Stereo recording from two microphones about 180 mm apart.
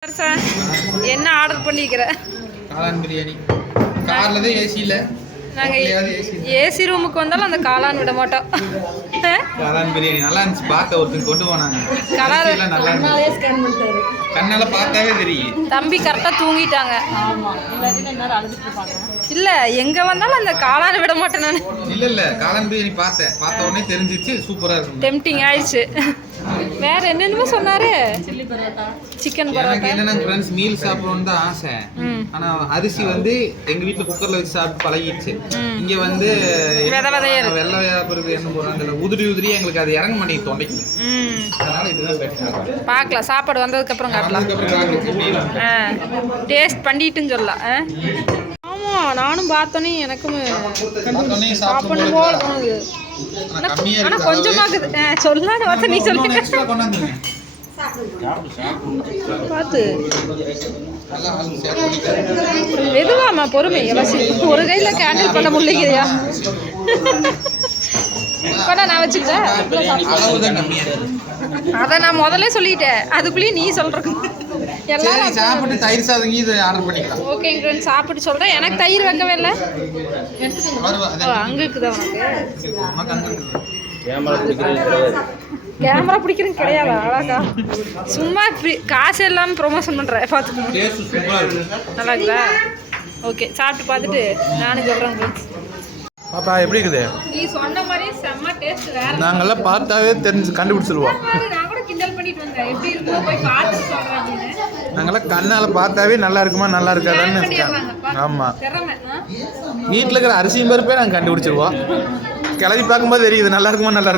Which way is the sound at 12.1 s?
5° right (ahead or behind).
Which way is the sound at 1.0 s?
Centre (ahead or behind).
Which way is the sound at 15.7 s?
Centre (ahead or behind).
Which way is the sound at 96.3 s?
15° right (ahead or behind).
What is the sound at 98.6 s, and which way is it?
A woman's voice, centre (ahead or behind).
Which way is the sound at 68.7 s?
5° right (ahead or behind).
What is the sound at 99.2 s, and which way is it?
A man's voice, 30° right (ahead or behind).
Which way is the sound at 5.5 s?
Centre (ahead or behind).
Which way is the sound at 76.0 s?
10° left (ahead or behind).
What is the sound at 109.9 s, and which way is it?
A man's voice, 25° right (ahead or behind).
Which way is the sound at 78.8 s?
15° left (ahead or behind).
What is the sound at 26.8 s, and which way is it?
A woman's voice, 15° right (ahead or behind).